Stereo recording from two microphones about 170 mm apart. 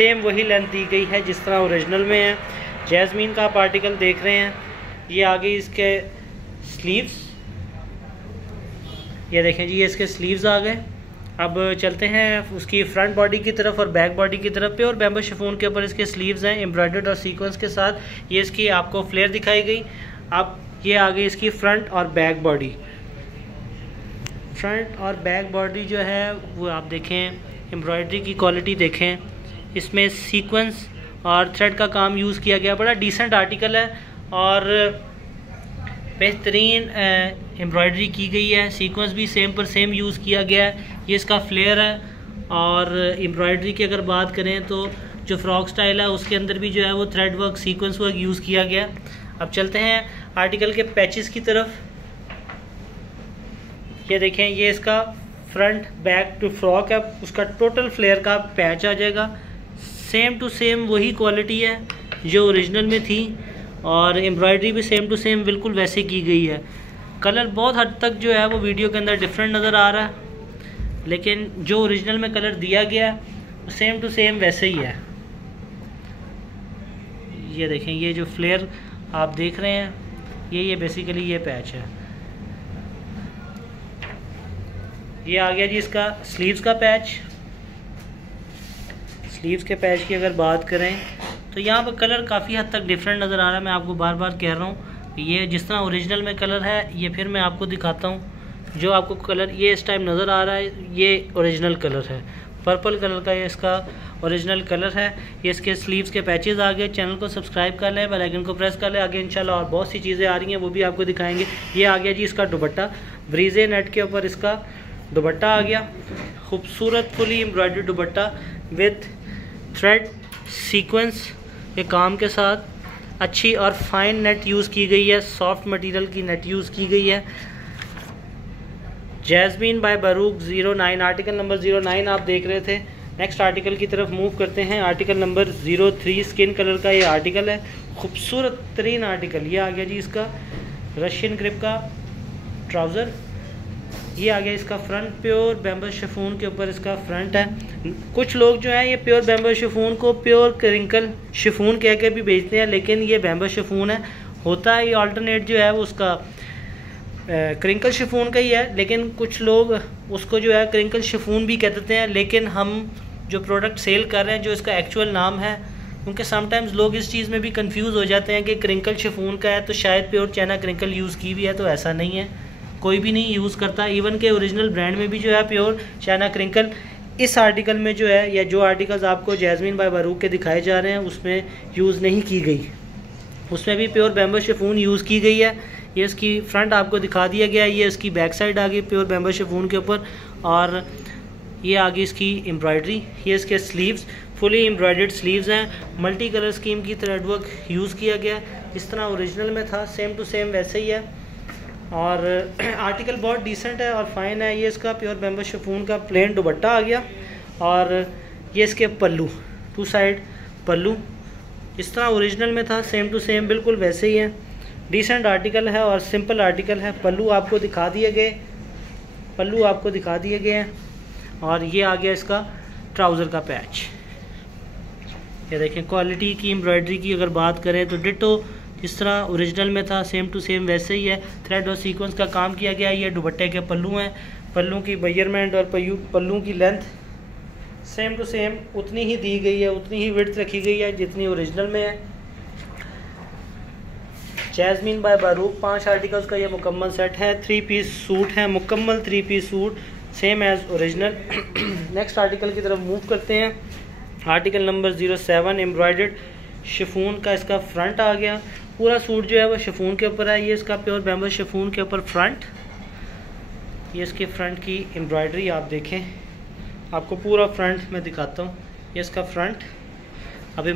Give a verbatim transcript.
Same वही length दी गई है जिस तरह ओरिजिनल में है। जैस्मीन का आप आर्टिकल देख रहे हैं, ये आगे इसके स्लीव्स, ये देखें जी, ये इसके स्लीव्स आ गए। अब चलते हैं उसकी फ्रंट बॉडी की तरफ और बैक बॉडी की तरफ पे। और बैम्बू शिफॉन के ऊपर इसके स्लीव्स हैं एम्ब्रॉयडर्ड और सीक्वेंस के साथ। ये इसकी आपको फ्लेयर दिखाई गई। अब ये आगे इसकी फ्रंट और बैक बॉडी, फ्रंट और बैक बॉडी जो है वो आप देखें, एम्ब्रॉयडरी की क्वालिटी देखें, इसमें सीक्वेंस और थ्रेड का काम यूज़ किया गया। बड़ा डिसेंट आर्टिकल है और बेहतरीन एम्ब्रॉयडरी की गई है। सीक्वेंस भी सेम पर सेम यूज़ किया गया है। ये इसका फ्लेयर है। और एम्ब्रॉयडरी की अगर बात करें तो जो फ्रॉक स्टाइल है उसके अंदर भी जो है वो thread work, sequence work use किया गया। अब चलते हैं आर्टिकल के पैचेस की तरफ। ये देखें, ये इसका फ्रंट बैक टू फ्रॉक है, उसका टोटल फ्लेयर का पैच आ जाएगा। सेम टू सेम वही क्वालिटी है जो ओरिजिनल में थी और एम्ब्रॉयडरी भी सेम टू सेम बिल्कुल वैसे की गई है। कलर बहुत हद तक जो है वो वीडियो के अंदर डिफरेंट नज़र आ रहा है, लेकिन जो ओरिजिनल में कलर दिया गया वो सेम टू सेम वैसे ही है। ये देखें, ये जो फ्लेयर आप देख रहे हैं, ये ये बेसिकली ये पैच है। ये आ गया जी इसका स्लीव्स का पैच। स्लीव्स के पैच की अगर बात करें तो यहाँ पर कलर काफ़ी हद तक डिफरेंट नज़र आ रहा है। मैं आपको बार बार कह रहा हूँ, ये जिस तरह ओरिजिनल में कलर है, ये फिर मैं आपको दिखाता हूँ। जो आपको कलर ये इस टाइम नज़र आ रहा है, ये ओरिजिनल कलर है, पर्पल कलर का ये इसका ओरिजिनल कलर है। ये इसके स्लीव्स के पैचेस आ गए। चैनल को सब्सक्राइब कर लें, बेल आइकन को प्रेस कर लें। आगे इंशाल्लाह और बहुत सी चीज़ें आ रही हैं, वो भी आपको दिखाएंगे। ये आ गया जी इसका दुपट्टा, ब्रीजे नेट के ऊपर इसका दुपट्टा आ गया। खूबसूरत fully embroidered dupatta with thread sequence के काम के साथ। अच्छी और फाइन नेट यूज़ की गई है, सॉफ्ट मटेरियल की नेट यूज़ की गई है। Jasmine bye बरूक zero nine, article number zero nine आप देख रहे थे। नेक्स्ट आर्टिकल की तरफ मूव करते हैं। Article number zero three, skin colour का ये आर्टिकल है। खूबसूरत तरीन आर्टिकल। ये आ गया जी इसका रशियन ग्रिप का ट्राउज़र। ये आ गया इसका फ्रंट, प्योर बैम्बू शिफॉन के ऊपर इसका फ्रंट है। कुछ लोग जो हैं ये प्योर बैम्बू शिफॉन को प्योर क्रिंकल शिफॉन कह के भी बेचते हैं, लेकिन ये बैम्बू शिफॉन है। होता है ये अल्टरनेट जो है वो उसका क्रिंकल शिफॉन का ही है, लेकिन कुछ लोग उसको जो है क्रिंकल शिफॉन भी कह देते हैं। लेकिन हम जो प्रोडक्ट सेल कर रहे हैं, जो इसका एक्चुअल नाम है, क्योंकि समटाइम्स लोग इस चीज़ में भी कंफ्यूज हो जाते हैं कि क्रिंकल शिफॉन का है तो शायद प्योर चाइना क्रिंकल यूज़ की भी है, तो ऐसा नहीं है, कोई भी नहीं यूज़ करता। इवन के ओरिजिनल ब्रांड में भी जो है प्योर चाइना क्रिंकल इस आर्टिकल में जो है, या जो आर्टिकल्स आपको जैस्मीन बाय बरूक के दिखाए जा रहे हैं उसमें यूज़ नहीं की गई, उसमें भी प्योर बैम्बू शिफॉन यूज़ की गई है। ये इसकी फ्रंट आपको दिखा दिया गया है। ये इसकी बैक साइड आ गई प्योर बैम्बू शिफॉन के ऊपर, और ये आ गई इसकी एम्ब्रॉयडरी। ये इसके स्लीव्स फुली एम्ब्रॉयडर्ड स्लीव्स हैं। मल्टी कलर स्कीम की थ्रेड वर्क यूज़ किया गया, जिस तरह ओरिजिनल में था सेम टू सेम वैसे ही है। और आर्टिकल बहुत डिसेंट है और फाइन है। ये इसका प्योर बैम्बू शिफॉन का प्लेन दुपट्टा आ गया, और ये इसके पल्लू, टू साइड पल्लू जिस तरह ओरिजिनल में था सेम टू सेम बिल्कुल वैसे ही है। डिसेंट आर्टिकल है और सिंपल आर्टिकल है। पल्लू आपको दिखा दिए गए पल्लू आपको दिखा दिए गए हैं। और ये आ गया इसका ट्राउज़र का पैच। ये देखें, क्वालिटी की एम्ब्रॉयडरी की अगर बात करें तो डिटो जिस तरह ओरिजिनल में था सेम टू सेम वैसे ही है। थ्रेड और सीक्वेंस का काम किया गया। ये दुपट्टे के पल्लू हैं। पल्लू की मेजरमेंट और पल्लू की लेंथ सेम टू सेम उतनी ही दी गई है, उतनी ही विड्थ रखी गई है जितनी ओरिजिनल में है। जैस्मीन बाय बरूक पांच आर्टिकल्स का ये मुकम्मल सेट है। थ्री पीस सूट है, मुकम्मल three piece suit same as original. Next article की तरफ मूव करते हैं। Article number zero seven, embroidered chiffon का इसका फ्रंट आ गया। पूरा सूट जो है वो शिफॉन के ऊपर है। ये इसका प्योर बैम्बू शिफॉन के ऊपर फ्रंट। ये इसके फ्रंट की एम्ब्रॉयडरी आप देखें, आपको पूरा फ्रंट मैं दिखाता हूँ। ये इसका फ्रंट। अब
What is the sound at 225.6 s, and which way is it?
Speech, 5° left (ahead or behind).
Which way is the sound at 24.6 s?
10° left (ahead or behind).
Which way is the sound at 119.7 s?
10° left (ahead or behind).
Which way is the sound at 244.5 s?
10° left (ahead or behind).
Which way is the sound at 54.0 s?
10° left (ahead or behind).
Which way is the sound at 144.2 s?
10° left (ahead or behind).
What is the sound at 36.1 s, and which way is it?
Speech, 5° left (ahead or behind).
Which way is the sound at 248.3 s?
5° left (ahead or behind).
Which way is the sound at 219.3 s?
15° left (ahead or behind).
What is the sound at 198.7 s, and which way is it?
Speech, 10° left (ahead or behind).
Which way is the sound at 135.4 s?
5° left (ahead or behind).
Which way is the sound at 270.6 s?
5° left (ahead or behind).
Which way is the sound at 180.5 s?
Centre (ahead or behind).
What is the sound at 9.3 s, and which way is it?
Speech, 15° left (ahead or behind).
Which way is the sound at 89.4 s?
Centre (ahead or behind).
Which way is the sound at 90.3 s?
Centre (ahead or behind).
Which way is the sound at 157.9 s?
5° left (ahead or behind).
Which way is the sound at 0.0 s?
10° left (ahead or behind).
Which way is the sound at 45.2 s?
5° right (ahead or behind).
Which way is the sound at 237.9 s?
Centre (ahead or behind).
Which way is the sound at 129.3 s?
5° left (ahead or behind).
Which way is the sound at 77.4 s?
5° left (ahead or behind).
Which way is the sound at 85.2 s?
5° left (ahead or behind).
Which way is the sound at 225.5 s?
5° left (ahead or behind).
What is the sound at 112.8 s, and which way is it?
Speech, 10° left (ahead or behind).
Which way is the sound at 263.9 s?
10° left (ahead or behind).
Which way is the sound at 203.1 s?
Centre (ahead or behind).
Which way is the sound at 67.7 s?
Centre (ahead or behind).